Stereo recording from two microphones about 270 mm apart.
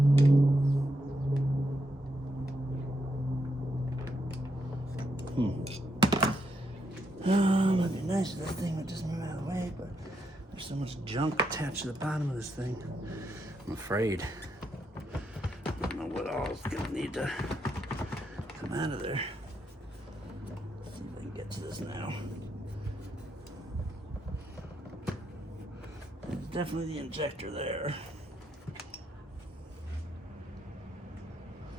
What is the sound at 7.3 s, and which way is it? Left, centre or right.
Speech, centre.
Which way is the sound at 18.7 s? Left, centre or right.
Centre.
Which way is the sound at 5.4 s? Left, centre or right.
Centre.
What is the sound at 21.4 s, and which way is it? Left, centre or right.
Speech, centre.